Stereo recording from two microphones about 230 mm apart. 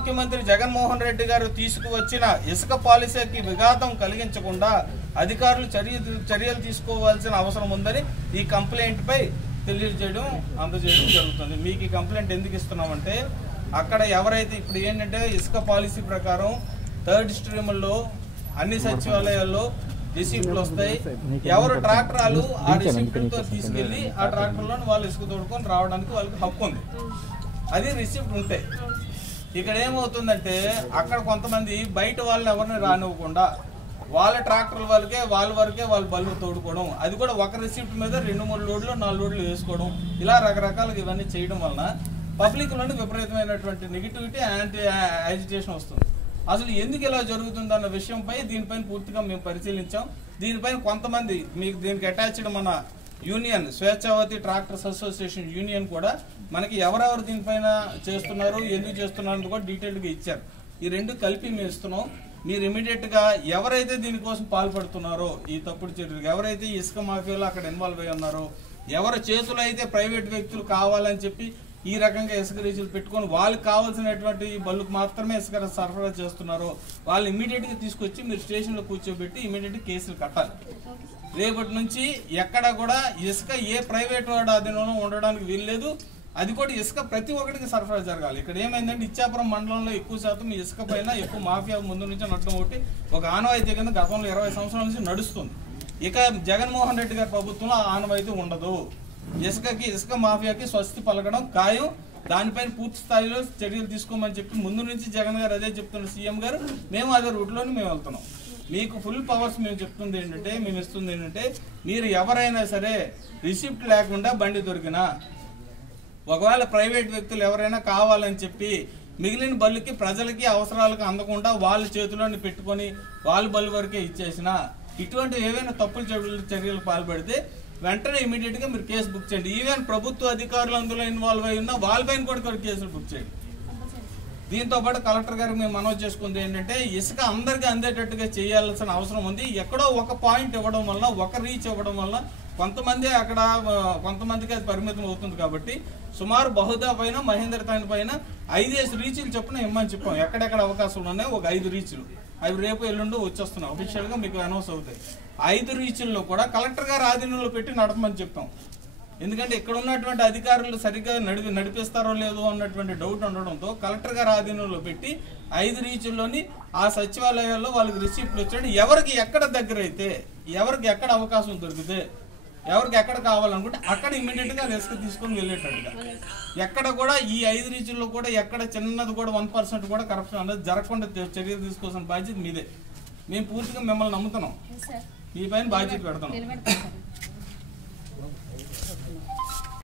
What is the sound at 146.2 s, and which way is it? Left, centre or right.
A man's voice, centre.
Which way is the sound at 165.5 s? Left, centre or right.
Centre.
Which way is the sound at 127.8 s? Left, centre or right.
Centre.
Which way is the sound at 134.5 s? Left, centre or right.
Centre.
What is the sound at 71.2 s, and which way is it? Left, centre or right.
A man's voice, centre.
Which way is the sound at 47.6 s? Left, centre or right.
Centre.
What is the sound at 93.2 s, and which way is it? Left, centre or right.
A man's voice, centre.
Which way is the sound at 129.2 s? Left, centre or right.
Centre.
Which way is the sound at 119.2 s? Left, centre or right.
Centre.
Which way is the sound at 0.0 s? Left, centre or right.
Centre.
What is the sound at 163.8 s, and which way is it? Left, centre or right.
A man's voice, centre.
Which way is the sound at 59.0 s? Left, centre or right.
Centre.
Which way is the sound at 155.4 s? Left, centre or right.
Centre.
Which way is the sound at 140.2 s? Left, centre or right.
Centre.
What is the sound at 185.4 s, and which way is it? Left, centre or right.
A man's voice, centre.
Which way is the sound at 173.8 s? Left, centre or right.
Right.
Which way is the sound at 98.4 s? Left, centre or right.
Right.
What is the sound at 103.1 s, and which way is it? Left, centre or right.
A man's voice, centre.